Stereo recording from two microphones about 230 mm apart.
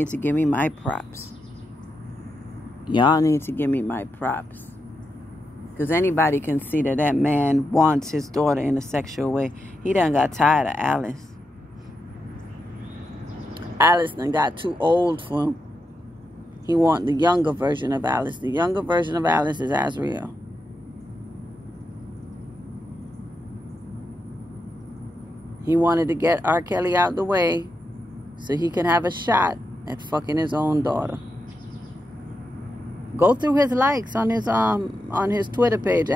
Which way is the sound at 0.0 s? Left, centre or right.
Centre.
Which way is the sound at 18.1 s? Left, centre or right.
Centre.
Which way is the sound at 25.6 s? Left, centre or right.
Centre.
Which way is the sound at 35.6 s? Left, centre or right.
Centre.